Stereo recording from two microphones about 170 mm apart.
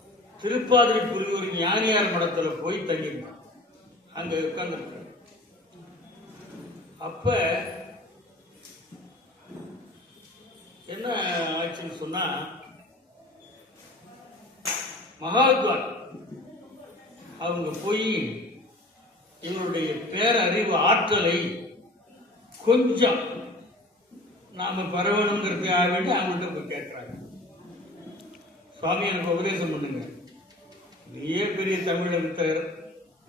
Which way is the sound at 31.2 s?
30° right (ahead or behind).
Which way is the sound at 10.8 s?
25° right (ahead or behind).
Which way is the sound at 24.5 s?
30° right (ahead or behind).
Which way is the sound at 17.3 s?
30° right (ahead or behind).